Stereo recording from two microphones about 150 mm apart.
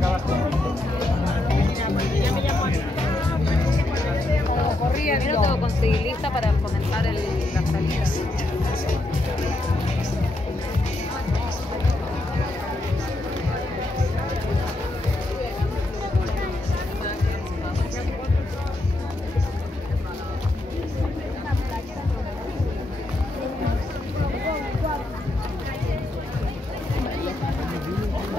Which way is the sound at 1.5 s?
65° left (ahead or behind).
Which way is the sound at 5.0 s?
60° left (ahead or behind).